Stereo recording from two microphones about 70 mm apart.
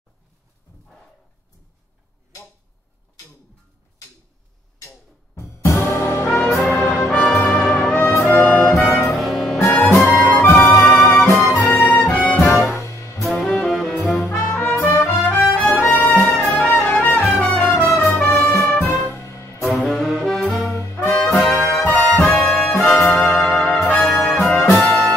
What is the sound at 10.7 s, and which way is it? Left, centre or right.
Music, centre.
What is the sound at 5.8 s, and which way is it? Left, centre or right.
Brass instrument, left.